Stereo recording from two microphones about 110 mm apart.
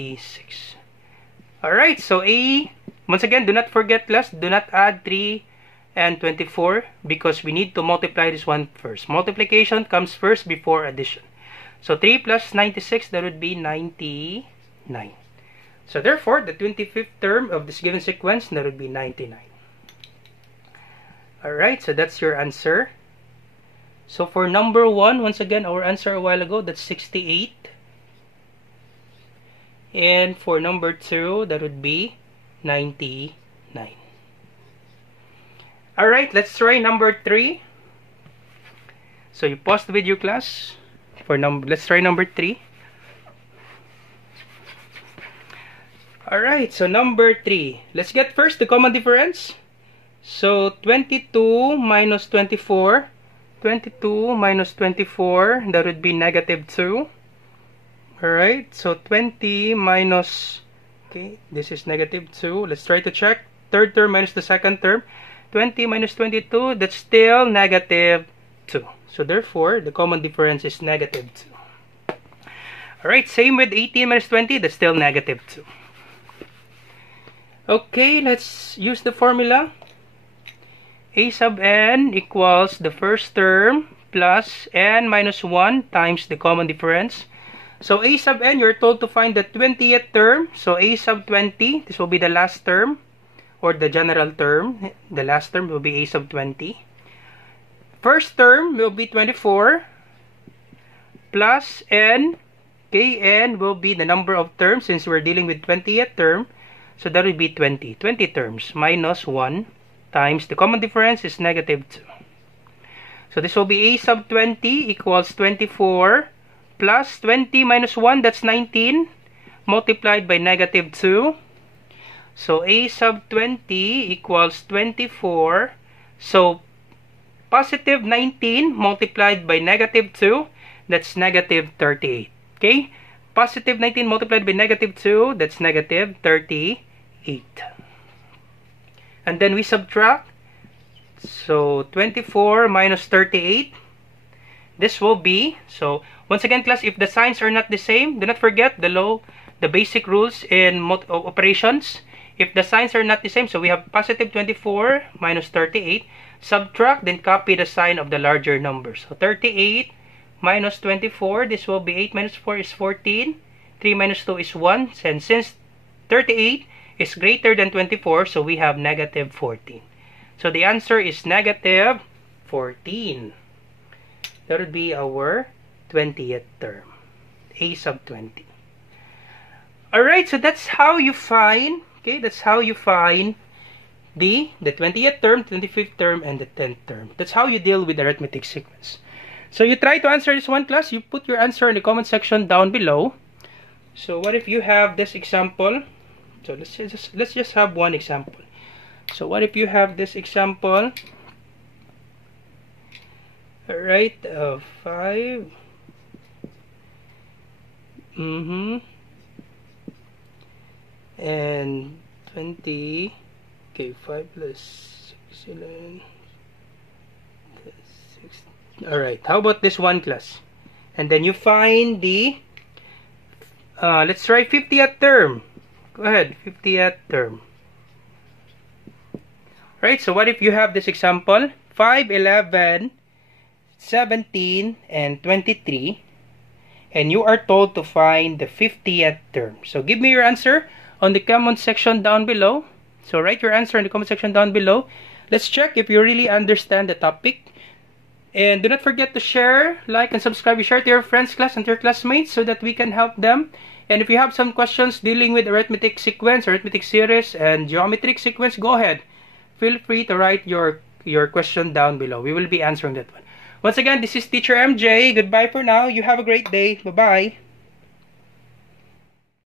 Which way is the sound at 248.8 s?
35° left (ahead or behind).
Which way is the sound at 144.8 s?
10° left (ahead or behind).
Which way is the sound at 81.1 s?
20° left (ahead or behind).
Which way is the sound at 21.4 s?
25° left (ahead or behind).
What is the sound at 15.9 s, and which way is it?
Speech, 15° left (ahead or behind).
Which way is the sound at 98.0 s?
30° left (ahead or behind).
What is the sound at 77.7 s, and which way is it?
Speech, 40° left (ahead or behind).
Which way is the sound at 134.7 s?
15° left (ahead or behind).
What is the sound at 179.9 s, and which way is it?
Speech, 5° left (ahead or behind).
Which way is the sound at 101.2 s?
15° left (ahead or behind).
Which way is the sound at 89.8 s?
30° left (ahead or behind).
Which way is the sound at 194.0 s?
60° left (ahead or behind).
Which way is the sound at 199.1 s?
50° left (ahead or behind).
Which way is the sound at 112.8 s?
20° left (ahead or behind).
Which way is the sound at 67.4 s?
15° left (ahead or behind).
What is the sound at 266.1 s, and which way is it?
Speech, 70° left (ahead or behind).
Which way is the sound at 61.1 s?
35° left (ahead or behind).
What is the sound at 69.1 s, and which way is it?
Speech, 35° left (ahead or behind).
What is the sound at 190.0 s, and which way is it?
Speech, 15° left (ahead or behind).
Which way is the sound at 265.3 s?
35° left (ahead or behind).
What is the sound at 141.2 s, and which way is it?
Speech, 20° left (ahead or behind).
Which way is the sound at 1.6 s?
20° left (ahead or behind).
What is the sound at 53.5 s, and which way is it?
Speech, 25° left (ahead or behind).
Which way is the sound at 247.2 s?
40° left (ahead or behind).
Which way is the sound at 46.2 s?
25° left (ahead or behind).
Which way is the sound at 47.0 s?
55° left (ahead or behind).